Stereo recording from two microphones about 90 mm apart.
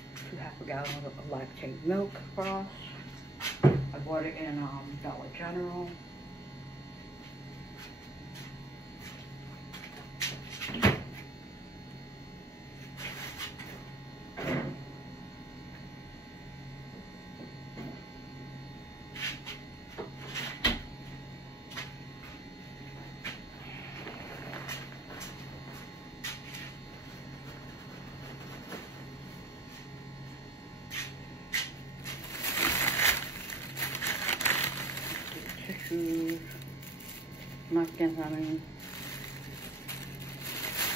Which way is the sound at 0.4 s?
25° left (ahead or behind).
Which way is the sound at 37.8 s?
25° left (ahead or behind).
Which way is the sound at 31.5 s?
30° left (ahead or behind).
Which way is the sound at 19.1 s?
30° left (ahead or behind).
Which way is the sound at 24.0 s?
30° left (ahead or behind).